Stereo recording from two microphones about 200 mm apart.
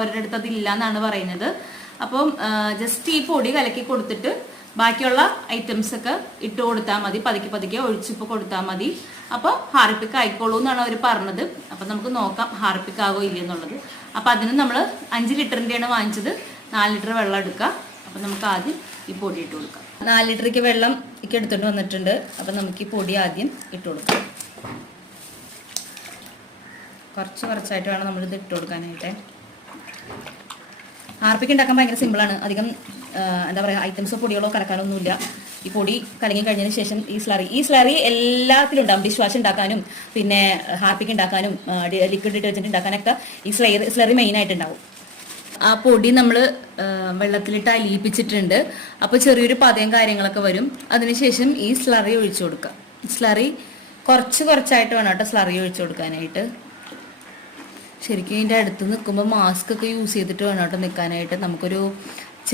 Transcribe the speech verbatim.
അവരുടെ അടുത്ത് അതില്ല എന്നാണ് പറയുന്നത്. അപ്പം ജസ്റ്റ് ഈ പൊടി കലക്കി കൊടുത്തിട്ട് ബാക്കിയുള്ള ഐറ്റംസ് ഒക്കെ ഇട്ട് കൊടുത്താൽ മതി, പതുക്കെ പതുക്കെ ഒഴിച്ചിപ്പോൾ കൊടുത്താൽ മതി. അപ്പോൾ ഹാർപ്പിക്ക് ആയിക്കോളൂ എന്നാണ് അവർ പറഞ്ഞത്. അപ്പം നമുക്ക് നോക്കാം ഹാർപ്പിക്ക് ആകോ ഇല്ലെന്നുള്ളത്. അപ്പം അതിന് നമ്മൾ അഞ്ച് ലിറ്ററിൻ്റെയാണ് വാങ്ങിച്ചത്. നാല് ലിറ്റർ വെള്ളം എടുക്കുക. അപ്പം നമുക്ക് ആദ്യം ഈ പൊടി ഇട്ട് കൊടുക്കാം. നാല് ലിറ്ററിക്ക് വെള്ളം ഒക്കെ എടുത്തുകൊണ്ട് വന്നിട്ടുണ്ട്. അപ്പം നമുക്ക് ഈ പൊടി ആദ്യം ഇട്ട് കൊടുക്കാം. കുറച്ച് കുറച്ചായിട്ട് വേണം നമ്മളിത് ഇട്ട് കൊടുക്കാനായിട്ട്. ഹാർപ്പിക്ക് ഉണ്ടാക്കാൻ ഭയങ്കര സിമ്പിളാണ്. അധികം എന്താ പറയുക ഐറ്റംസോ പൊടികളോ കലക്കാനൊന്നുമില്ല. ഈ പൊടി കലങ്ങി കഴിഞ്ഞതിന് ശേഷം ഈ സ്ലറി ഈ സ്ലറി എല്ലാത്തിലും ഉണ്ടാകും. ഡിഷ് വാഷ് ഉണ്ടാക്കാനും പിന്നെ ഹാർപ്പിക്ക് ഉണ്ടാക്കാനും ലിക്വിഡ് ഡിറ്റർജൻറ്റ് ഉണ്ടാക്കാനൊക്കെ ഈ സ്ലറി സ്ലറി മെയിനായിട്ട് ഉണ്ടാവും. ആ പൊടി നമ്മൾ വെള്ളത്തിലിട്ട് അലിയിപ്പിച്ചിട്ടുണ്ട്. അപ്പോൾ ചെറിയൊരു പതയും കാര്യങ്ങളൊക്കെ വരും. അതിനുശേഷം ഈ സ്ലറി ഒഴിച്ചു കൊടുക്കുക. സ്ലറി കുറച്ച് കുറച്ചായിട്ട് വേണം കേട്ടോ സ്ലറി ഒഴിച്ചു കൊടുക്കാനായിട്ട്. ശരിക്കും ഇതിൻ്റെ അടുത്ത് നിൽക്കുമ്പോൾ മാസ്ക് ഒക്കെ യൂസ് ചെയ്തിട്ട് വേണം കേട്ടോ നിൽക്കാനായിട്ട്. നമുക്കൊരു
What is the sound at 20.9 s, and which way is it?
A woman's voice, 40° left (ahead or behind).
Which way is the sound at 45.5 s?
55° left (ahead or behind).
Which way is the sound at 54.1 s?
45° left (ahead or behind).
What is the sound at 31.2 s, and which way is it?
A woman's voice, 45° left (ahead or behind).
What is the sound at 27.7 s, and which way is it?
A woman's voice, 45° left (ahead or behind).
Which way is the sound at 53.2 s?
60° left (ahead or behind).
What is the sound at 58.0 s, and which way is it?
Speech, 45° left (ahead or behind).